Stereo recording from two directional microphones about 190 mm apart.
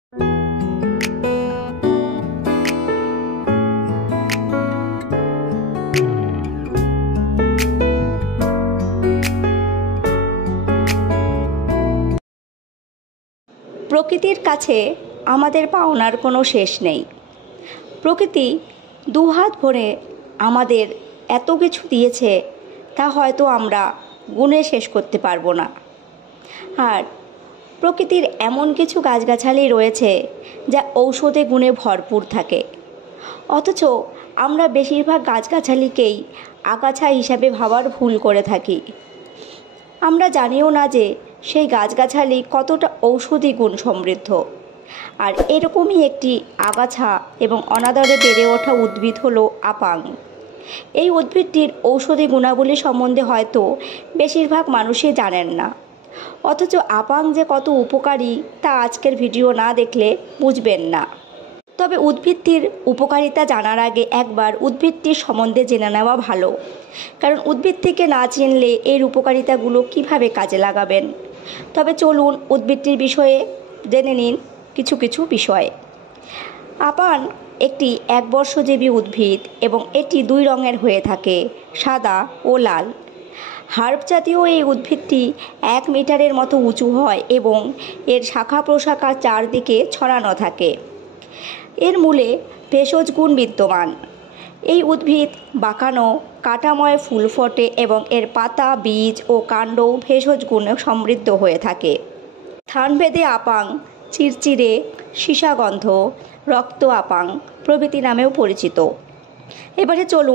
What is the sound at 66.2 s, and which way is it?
A man's voice, 45° right (ahead or behind).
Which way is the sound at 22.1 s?
40° right (ahead or behind).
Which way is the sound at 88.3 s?
40° right (ahead or behind).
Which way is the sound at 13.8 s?
40° right (ahead or behind).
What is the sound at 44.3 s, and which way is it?
A woman's voice, 30° right (ahead or behind).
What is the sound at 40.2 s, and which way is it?
A woman's voice, 40° right (ahead or behind).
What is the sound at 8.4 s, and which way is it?
Music, centre (ahead or behind).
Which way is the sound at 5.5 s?
Centre (ahead or behind).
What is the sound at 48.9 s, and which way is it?
A woman's voice, 40° right (ahead or behind).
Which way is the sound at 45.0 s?
40° right (ahead or behind).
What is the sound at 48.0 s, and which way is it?
Speech, centre (ahead or behind).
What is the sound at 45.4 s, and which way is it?
A woman's voice, 40° right (ahead or behind).